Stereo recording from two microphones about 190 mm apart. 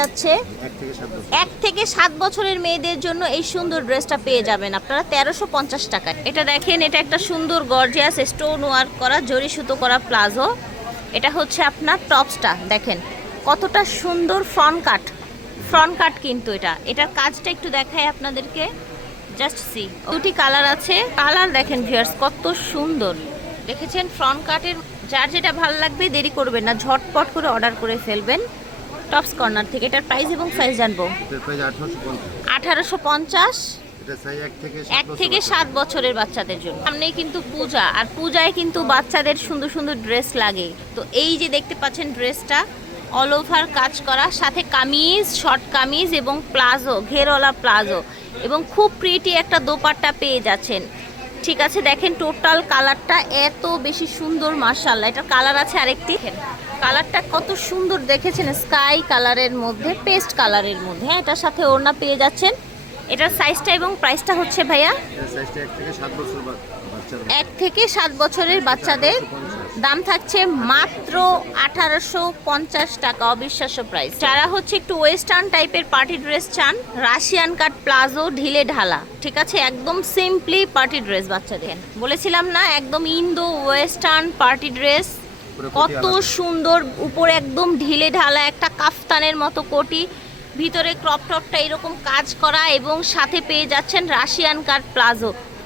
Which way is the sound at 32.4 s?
5° right (ahead or behind).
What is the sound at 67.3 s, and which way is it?
A woman's voice, 15° right (ahead or behind).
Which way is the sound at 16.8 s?
10° left (ahead or behind).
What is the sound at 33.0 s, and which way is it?
A woman's voice, 20° right (ahead or behind).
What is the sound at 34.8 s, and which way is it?
Speech, 5° right (ahead or behind).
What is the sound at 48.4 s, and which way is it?
A woman's voice, 5° right (ahead or behind).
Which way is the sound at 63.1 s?
5° right (ahead or behind).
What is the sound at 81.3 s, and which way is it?
A woman's voice, 20° right (ahead or behind).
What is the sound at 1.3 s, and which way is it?
A woman's voice, 5° right (ahead or behind).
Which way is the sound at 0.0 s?
15° right (ahead or behind).